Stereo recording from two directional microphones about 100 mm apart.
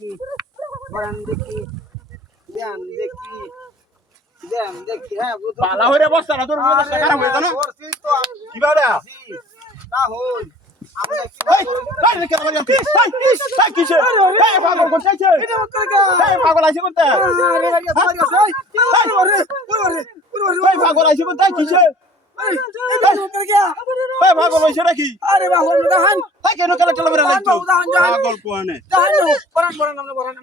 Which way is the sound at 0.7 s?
30° right (ahead or behind).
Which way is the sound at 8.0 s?
30° right (ahead or behind).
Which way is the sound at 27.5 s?
10° right (ahead or behind).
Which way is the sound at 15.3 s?
35° right (ahead or behind).